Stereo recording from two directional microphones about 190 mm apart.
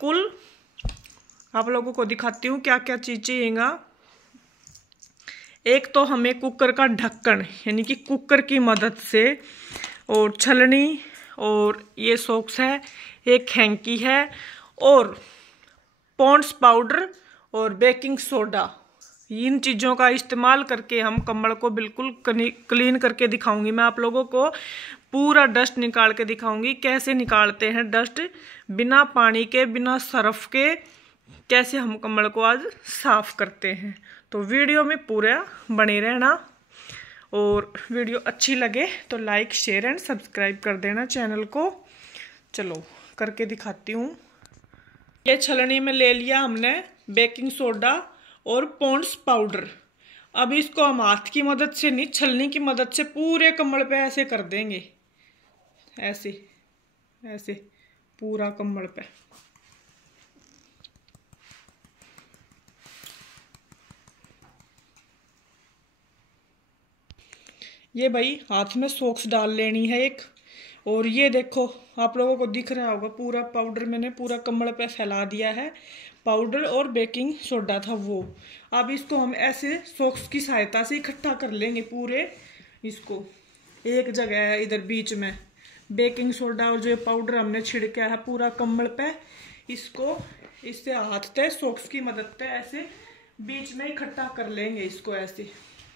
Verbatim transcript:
कुल आप लोगों को दिखाती हूँ क्या क्या चीज़ चाहिएगा। एक तो हमें कुकर का ढक्कन यानी कि कुकर की मदद से, और छलनी, और ये सॉक्स है, एक हैंकी है, और पॉन्ड्स पाउडर और बेकिंग सोडा। इन चीज़ों का इस्तेमाल करके हम कम्बल को बिल्कुल क्लीन करके दिखाऊंगी। मैं आप लोगों को पूरा डस्ट निकाल के दिखाऊंगी कैसे निकालते हैं डस्ट बिना पानी के, बिना सर्फ के, कैसे हम कम्बल को आज साफ करते हैं। तो वीडियो में पूरा बने रहना, और वीडियो अच्छी लगे तो लाइक शेयर एंड सब्सक्राइब कर देना चैनल को। चलो करके दिखाती हूँ। ये छलनी में ले लिया हमने बेकिंग सोडा और पॉन्ड्स पाउडर। अब इसको हम हाथ की मदद से नहीं, छलनी की मदद से पूरे कम्बल पे ऐसे कर देंगे, ऐसे ऐसे पूरा कम्बल पे। ये भाई हाथ में सॉक्स डाल लेनी है एक, और ये देखो आप लोगों को दिख रहा होगा पूरा पाउडर मैंने पूरा कम्बल पे फैला दिया है। पाउडर और बेकिंग सोडा था वो। अब इसको हम ऐसे सॉक्स की सहायता से इकट्ठा कर लेंगे पूरे इसको एक जगह है। इधर बीच में बेकिंग सोडा और जो पाउडर हमने छिड़का है पूरा कम्बल पे, इसको इससे हाथ से सॉक्स की मदद से ऐसे बीच में इकट्ठा कर लेंगे इसको ऐसे।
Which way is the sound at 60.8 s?
45° left (ahead or behind).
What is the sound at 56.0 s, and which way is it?
Speech, 55° left (ahead or behind).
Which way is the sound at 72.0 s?
60° left (ahead or behind).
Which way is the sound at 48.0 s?
40° left (ahead or behind).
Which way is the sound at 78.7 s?
65° left (ahead or behind).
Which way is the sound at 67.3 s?
60° left (ahead or behind).